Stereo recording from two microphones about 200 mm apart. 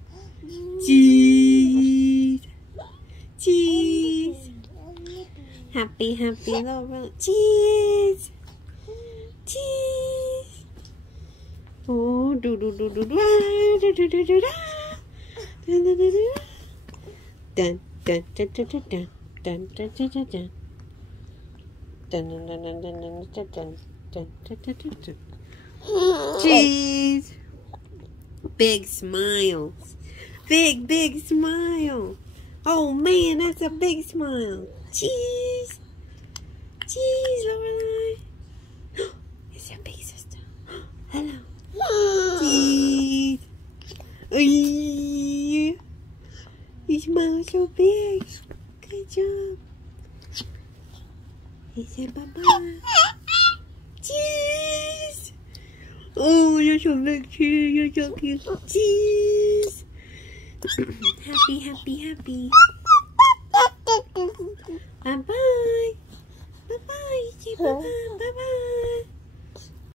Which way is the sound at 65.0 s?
40° left (ahead or behind).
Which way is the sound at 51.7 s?
45° left (ahead or behind).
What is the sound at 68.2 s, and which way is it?
Whimper, 35° left (ahead or behind).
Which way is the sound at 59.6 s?
40° left (ahead or behind).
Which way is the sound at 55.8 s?
35° left (ahead or behind).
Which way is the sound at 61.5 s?
40° left (ahead or behind).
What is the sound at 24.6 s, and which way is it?
A child's voice, 50° left (ahead or behind).